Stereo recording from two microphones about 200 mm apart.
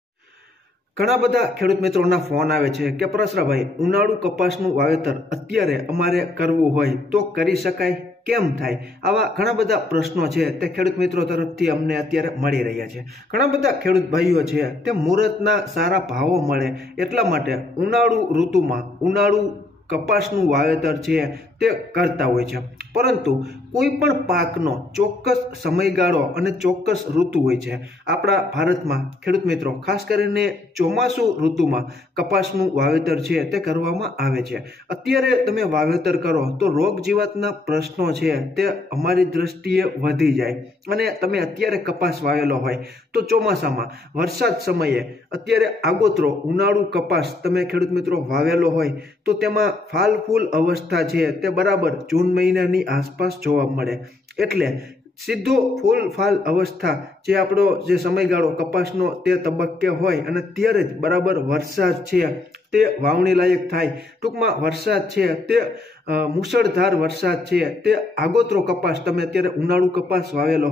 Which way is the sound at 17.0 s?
50° right (ahead or behind).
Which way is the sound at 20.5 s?
50° right (ahead or behind).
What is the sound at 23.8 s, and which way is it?
A man's voice, 55° right (ahead or behind).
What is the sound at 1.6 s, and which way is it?
A man's voice, 50° right (ahead or behind).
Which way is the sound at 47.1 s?
55° right (ahead or behind).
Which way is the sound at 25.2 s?
55° right (ahead or behind).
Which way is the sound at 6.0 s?
50° right (ahead or behind).